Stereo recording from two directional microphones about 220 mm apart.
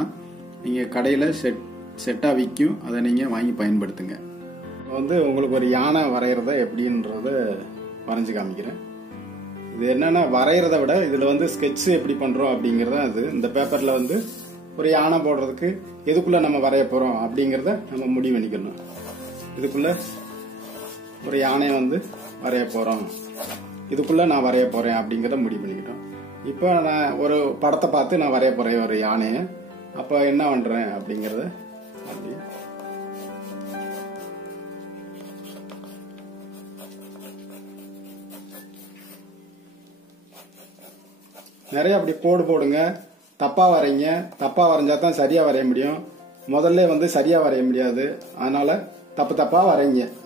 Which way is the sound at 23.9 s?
30° right (ahead or behind).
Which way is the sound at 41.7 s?
30° right (ahead or behind).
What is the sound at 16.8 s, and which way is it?
Speech, 35° right (ahead or behind).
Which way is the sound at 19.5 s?
35° right (ahead or behind).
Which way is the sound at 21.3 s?
35° right (ahead or behind).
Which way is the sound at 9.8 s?
35° right (ahead or behind).